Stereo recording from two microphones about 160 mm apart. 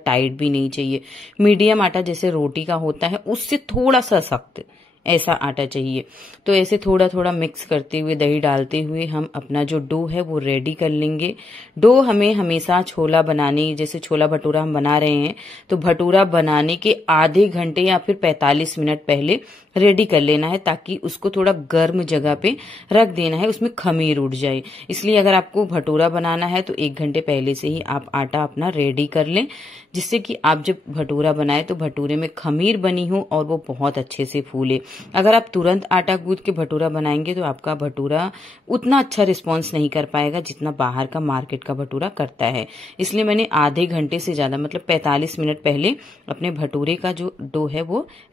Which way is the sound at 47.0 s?
Centre (ahead or behind).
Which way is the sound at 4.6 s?
30° right (ahead or behind).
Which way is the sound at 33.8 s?
40° right (ahead or behind).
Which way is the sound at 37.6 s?
Centre (ahead or behind).